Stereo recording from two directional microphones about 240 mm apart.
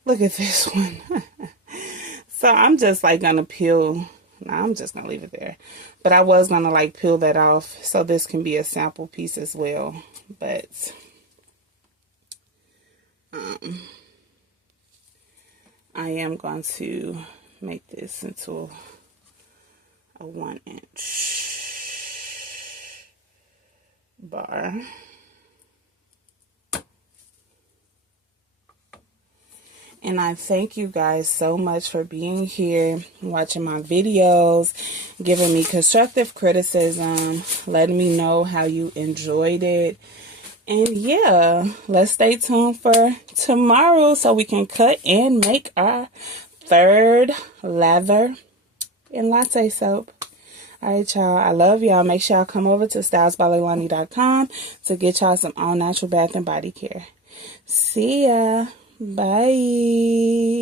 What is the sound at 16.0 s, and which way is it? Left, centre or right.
Speech, right.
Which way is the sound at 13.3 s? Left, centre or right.
Right.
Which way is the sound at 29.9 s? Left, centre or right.
Right.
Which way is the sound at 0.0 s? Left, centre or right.
Right.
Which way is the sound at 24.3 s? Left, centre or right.
Right.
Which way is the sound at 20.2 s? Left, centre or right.
Right.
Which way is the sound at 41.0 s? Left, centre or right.
Right.